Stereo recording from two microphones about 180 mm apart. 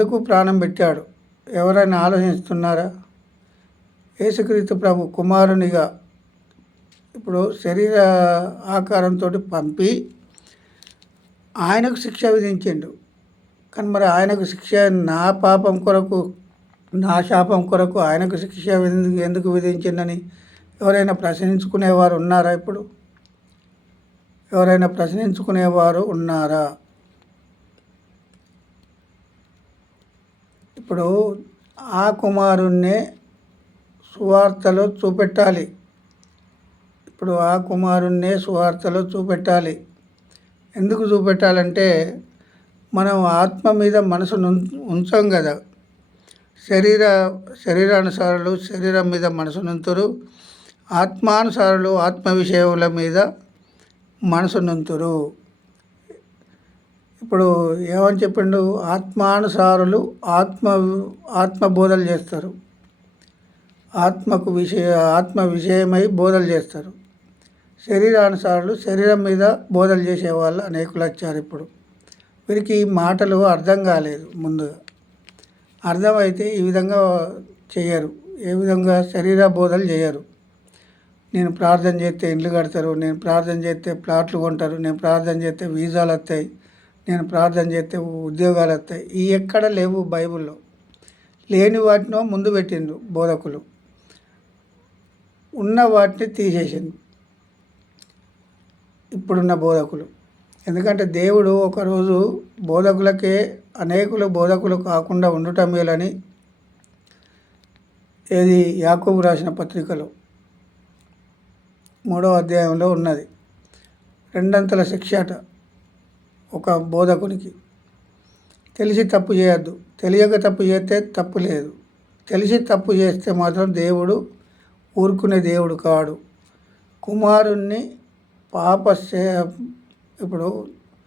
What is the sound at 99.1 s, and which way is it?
Speech, 15° right (ahead or behind).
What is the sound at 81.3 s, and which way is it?
A man's voice, 10° right (ahead or behind).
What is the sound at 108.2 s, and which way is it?
Speech, 15° right (ahead or behind).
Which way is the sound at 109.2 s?
15° right (ahead or behind).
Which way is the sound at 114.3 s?
15° right (ahead or behind).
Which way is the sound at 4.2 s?
10° right (ahead or behind).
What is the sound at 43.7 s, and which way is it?
Speech, 15° right (ahead or behind).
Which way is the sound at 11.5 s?
Centre (ahead or behind).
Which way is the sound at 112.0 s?
15° right (ahead or behind).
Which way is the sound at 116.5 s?
15° right (ahead or behind).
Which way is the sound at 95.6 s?
15° right (ahead or behind).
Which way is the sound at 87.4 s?
10° right (ahead or behind).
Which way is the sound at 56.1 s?
15° right (ahead or behind).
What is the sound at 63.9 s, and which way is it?
Speech, 10° right (ahead or behind).